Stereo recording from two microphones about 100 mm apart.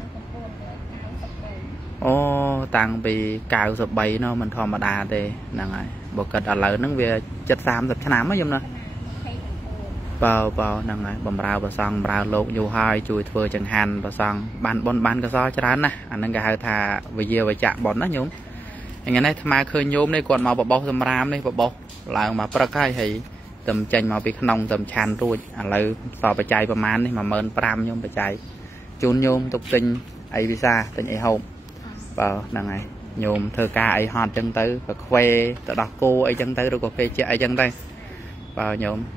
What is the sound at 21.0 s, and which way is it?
A man's voice, centre (ahead or behind).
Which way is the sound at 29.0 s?
30° left (ahead or behind).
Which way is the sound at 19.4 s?
15° left (ahead or behind).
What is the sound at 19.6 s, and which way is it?
Speech, 15° left (ahead or behind).